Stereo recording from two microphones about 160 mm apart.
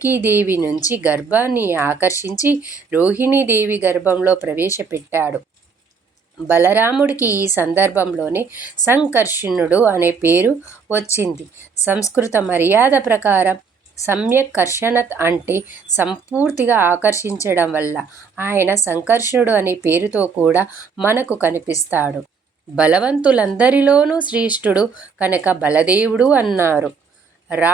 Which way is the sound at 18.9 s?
10° right (ahead or behind).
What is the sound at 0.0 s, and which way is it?
Speech, 15° right (ahead or behind).